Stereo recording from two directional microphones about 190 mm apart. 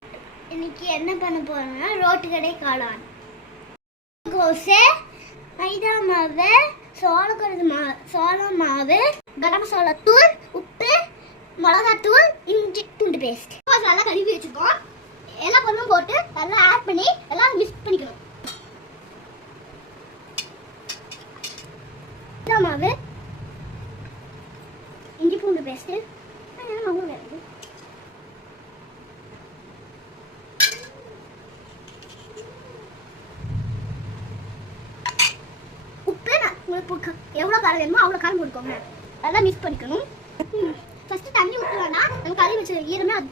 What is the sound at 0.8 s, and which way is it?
A child's voice, 45° left (ahead or behind).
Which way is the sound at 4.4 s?
40° left (ahead or behind).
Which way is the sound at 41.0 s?
25° left (ahead or behind).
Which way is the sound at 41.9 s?
20° left (ahead or behind).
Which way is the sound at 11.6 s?
60° left (ahead or behind).